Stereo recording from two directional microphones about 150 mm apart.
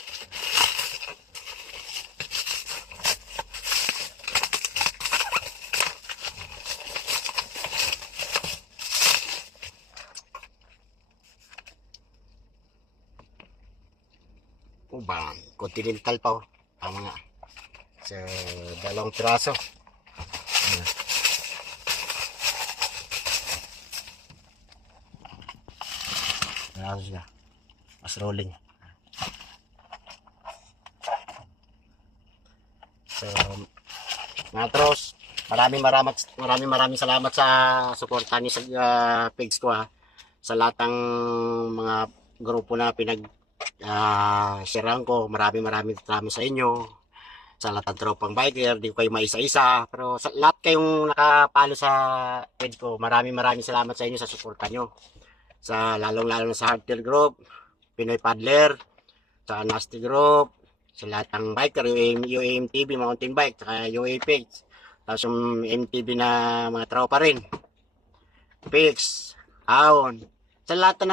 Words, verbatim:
Bang, continental pa oh. Tama nga. Sa dalawang piraso. Ayan. Piraso siya. Mas rolling. So, mga tros, maraming maraming maraming maraming salamat sa suporta niyo sa uh, page ko ha. Sa lahat ng mga grupo na pinag Uh, sharean ko, maraming maraming salamat sa inyo, sa lahat ng tropang biker, di ko kayo maisa-isa, pero sa lahat kayong nakapalo sa page ko, maraming maraming salamat sa inyo sa suporta nyo, sa lalong lalo sa Hardtail Group, Pinoy Paddler, sa Nasty Group, sa lahat ng biker, U A M T V mountain bike, saka U A page, tapos yung M T V na mga tropa rin, Pix, Aon, sa lahat na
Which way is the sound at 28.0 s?
5° right (ahead or behind).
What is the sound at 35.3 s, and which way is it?
Speech, 10° right (ahead or behind).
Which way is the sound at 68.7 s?
5° right (ahead or behind).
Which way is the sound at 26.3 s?
5° right (ahead or behind).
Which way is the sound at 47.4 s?
5° right (ahead or behind).